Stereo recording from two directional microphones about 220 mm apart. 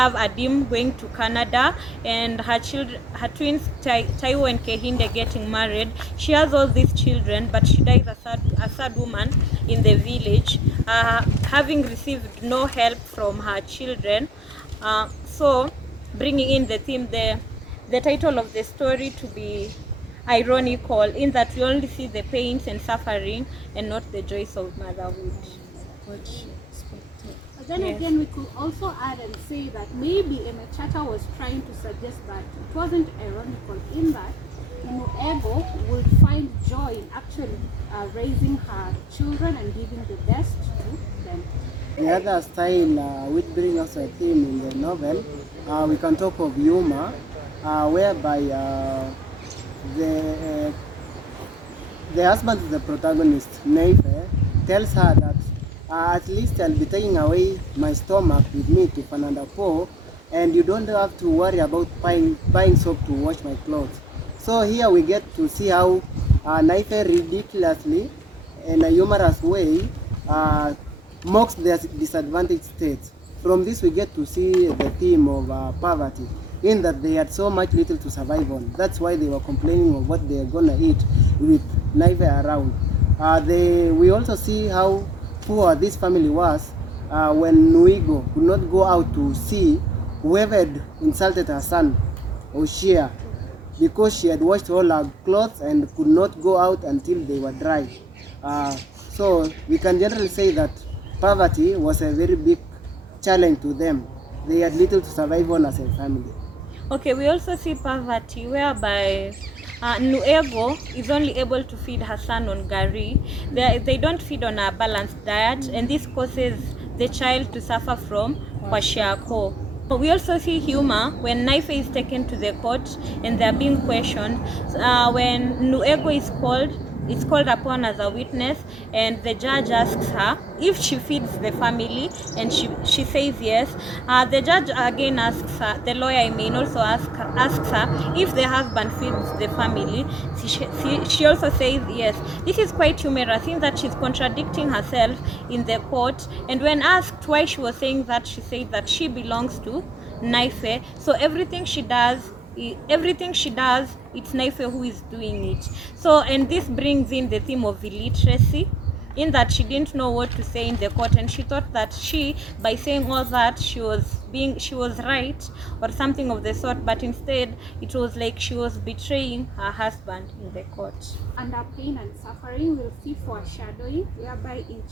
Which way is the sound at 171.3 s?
15° left (ahead or behind).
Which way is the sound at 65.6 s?
15° right (ahead or behind).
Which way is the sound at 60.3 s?
15° right (ahead or behind).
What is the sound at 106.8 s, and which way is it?
A woman's voice, centre (ahead or behind).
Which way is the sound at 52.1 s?
15° right (ahead or behind).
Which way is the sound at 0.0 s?
Centre (ahead or behind).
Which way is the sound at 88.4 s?
15° right (ahead or behind).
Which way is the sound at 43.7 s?
15° right (ahead or behind).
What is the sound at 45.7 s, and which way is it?
Speech, 15° right (ahead or behind).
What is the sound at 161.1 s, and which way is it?
A woman's voice, centre (ahead or behind).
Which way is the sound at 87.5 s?
15° right (ahead or behind).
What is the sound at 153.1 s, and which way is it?
A woman's voice, centre (ahead or behind).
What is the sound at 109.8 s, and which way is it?
A woman's voice, centre (ahead or behind).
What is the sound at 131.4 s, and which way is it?
Speech, centre (ahead or behind).